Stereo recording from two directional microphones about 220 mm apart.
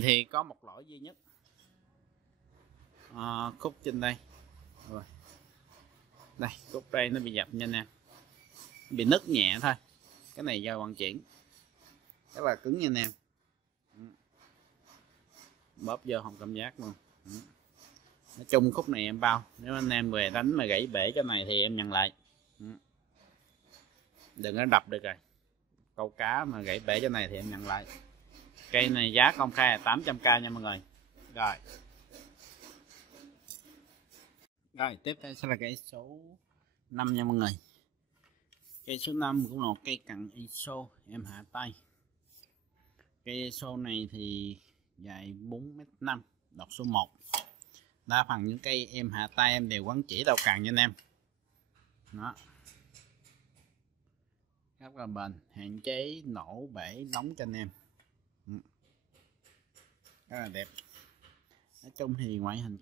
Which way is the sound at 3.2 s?
Centre (ahead or behind).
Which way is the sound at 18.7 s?
5° right (ahead or behind).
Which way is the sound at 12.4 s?
15° right (ahead or behind).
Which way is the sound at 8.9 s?
5° left (ahead or behind).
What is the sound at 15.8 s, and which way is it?
Speech, centre (ahead or behind).